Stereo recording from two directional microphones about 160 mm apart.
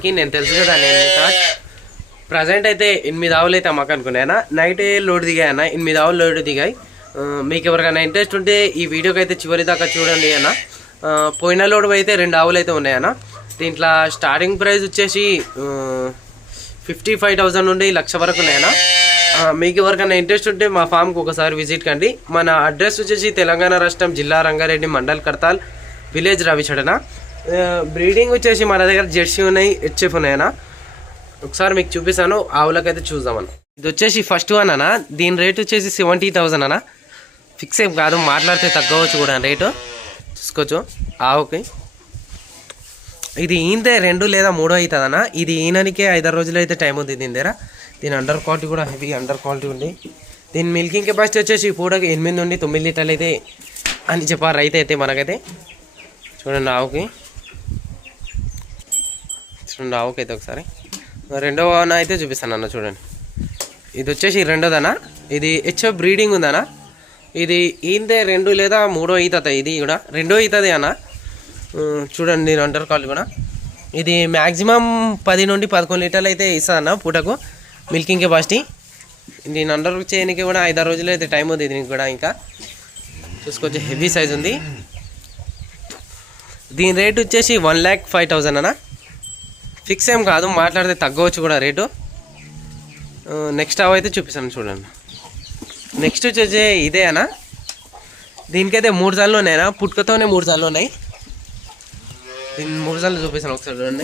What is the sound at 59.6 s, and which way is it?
Speech, 5° right (ahead or behind).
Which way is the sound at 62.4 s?
10° right (ahead or behind).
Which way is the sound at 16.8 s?
Centre (ahead or behind).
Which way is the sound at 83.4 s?
Centre (ahead or behind).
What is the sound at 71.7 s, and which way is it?
Speech, 10° left (ahead or behind).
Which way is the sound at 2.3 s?
Centre (ahead or behind).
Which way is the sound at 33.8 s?
10° left (ahead or behind).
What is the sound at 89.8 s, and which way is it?
Speech, 10° right (ahead or behind).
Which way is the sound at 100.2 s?
25° left (ahead or behind).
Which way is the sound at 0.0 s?
15° right (ahead or behind).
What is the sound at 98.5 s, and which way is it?
Speech, 5° right (ahead or behind).